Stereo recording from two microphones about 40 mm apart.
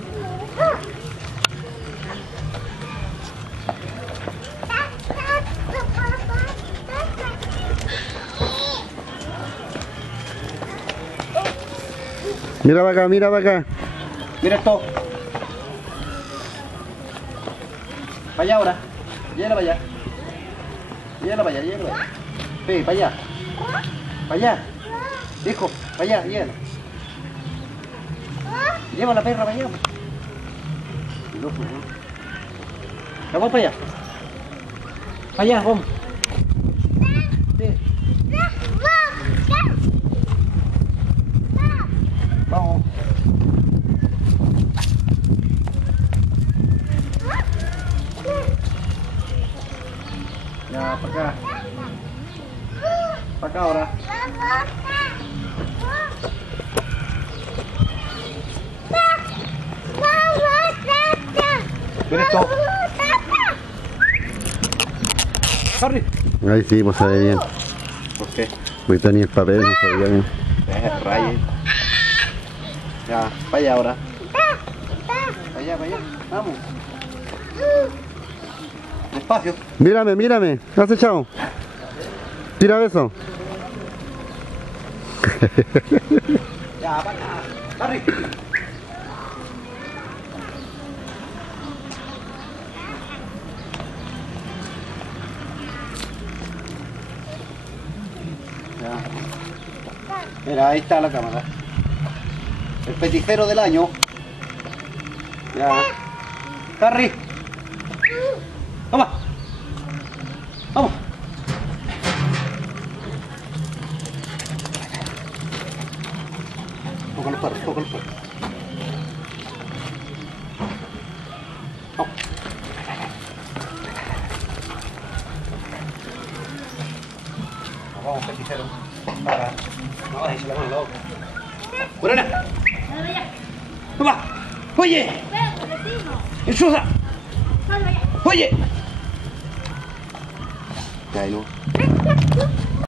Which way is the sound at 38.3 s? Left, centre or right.
Left.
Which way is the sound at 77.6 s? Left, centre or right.
Left.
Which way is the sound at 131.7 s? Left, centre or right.
Left.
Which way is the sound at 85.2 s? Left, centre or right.
Left.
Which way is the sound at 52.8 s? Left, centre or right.
Left.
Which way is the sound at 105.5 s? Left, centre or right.
Left.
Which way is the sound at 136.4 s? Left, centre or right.
Left.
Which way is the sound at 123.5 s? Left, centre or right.
Centre.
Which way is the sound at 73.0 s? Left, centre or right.
Left.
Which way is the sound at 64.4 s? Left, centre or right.
Left.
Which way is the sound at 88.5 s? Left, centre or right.
Left.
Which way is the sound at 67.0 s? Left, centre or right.
Left.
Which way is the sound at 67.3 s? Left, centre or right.
Left.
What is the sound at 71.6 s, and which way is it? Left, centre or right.
Goat, left.